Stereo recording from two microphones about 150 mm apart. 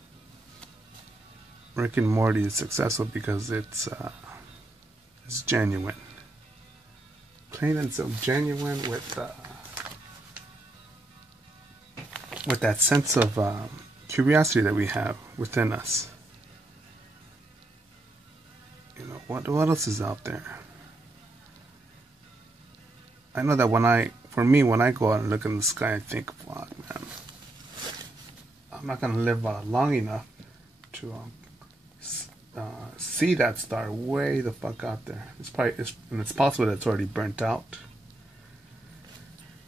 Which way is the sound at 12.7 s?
15° right (ahead or behind).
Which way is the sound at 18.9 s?
20° right (ahead or behind).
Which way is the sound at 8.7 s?
25° right (ahead or behind).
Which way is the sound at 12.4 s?
10° right (ahead or behind).